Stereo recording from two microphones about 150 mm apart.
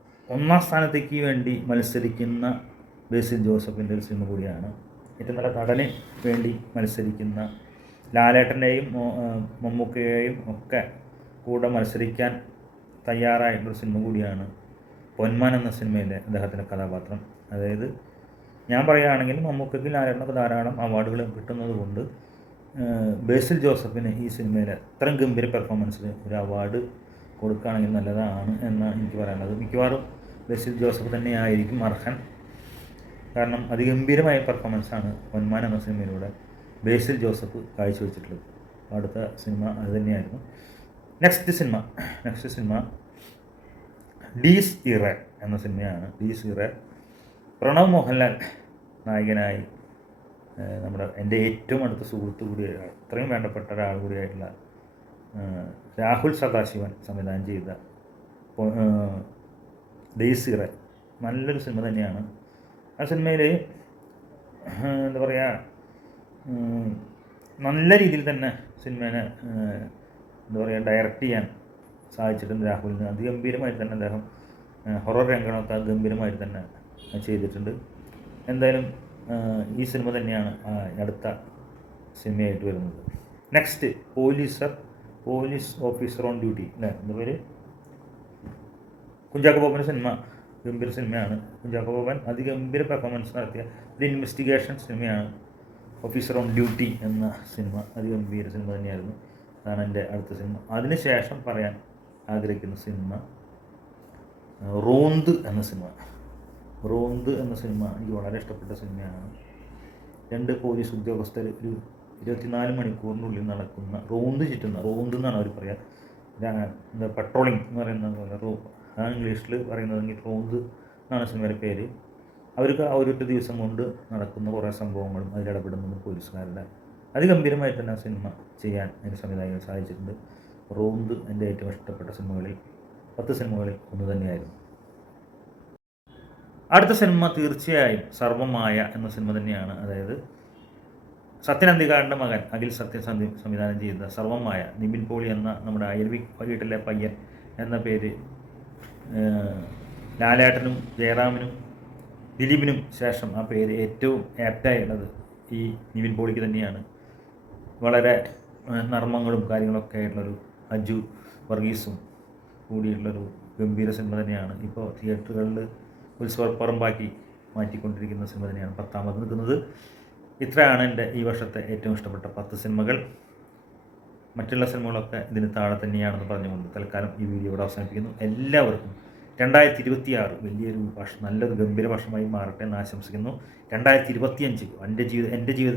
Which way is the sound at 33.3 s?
20° right (ahead or behind).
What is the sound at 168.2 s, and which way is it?
Speech, 20° right (ahead or behind).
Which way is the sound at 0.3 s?
20° right (ahead or behind).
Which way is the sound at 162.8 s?
20° right (ahead or behind).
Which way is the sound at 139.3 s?
25° right (ahead or behind).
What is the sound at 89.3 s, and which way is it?
Speech, 20° right (ahead or behind).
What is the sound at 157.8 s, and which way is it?
Speech, 20° right (ahead or behind).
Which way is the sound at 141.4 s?
25° right (ahead or behind).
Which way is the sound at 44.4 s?
20° right (ahead or behind).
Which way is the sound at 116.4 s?
20° right (ahead or behind).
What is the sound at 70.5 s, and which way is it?
Speech, 20° right (ahead or behind).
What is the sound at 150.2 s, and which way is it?
Speech, 20° right (ahead or behind).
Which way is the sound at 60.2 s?
20° right (ahead or behind).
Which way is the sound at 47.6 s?
20° right (ahead or behind).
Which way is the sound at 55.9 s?
20° right (ahead or behind).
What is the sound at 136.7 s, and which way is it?
Speech, 20° right (ahead or behind).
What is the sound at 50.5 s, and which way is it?
Speech, 20° right (ahead or behind).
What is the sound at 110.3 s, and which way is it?
Speech, 20° right (ahead or behind).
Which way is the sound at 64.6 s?
20° right (ahead or behind).